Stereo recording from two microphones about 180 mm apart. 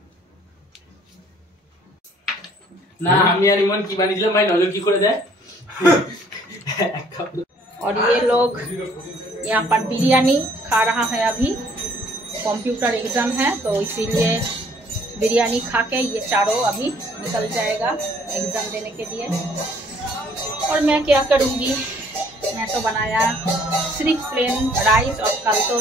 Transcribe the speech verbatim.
না আমি আর ইমন কি বানিয়েছিলাম ভাই নজর কি করে দেয় और ये लोग यहाँ पर बिरयानी खा रहा है। अभी कंप्यूटर एग्जाम है तो इसीलिए बिरयानी खा के ये चारों अभी निकल जाएगा एग्जाम देने के लिए। और मैं क्या करूँगी, मैं तो बनाया सिर्फ प्लेन राइस और कल तो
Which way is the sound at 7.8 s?
10° right (ahead or behind).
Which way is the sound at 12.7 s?
10° right (ahead or behind).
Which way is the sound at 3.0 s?
15° left (ahead or behind).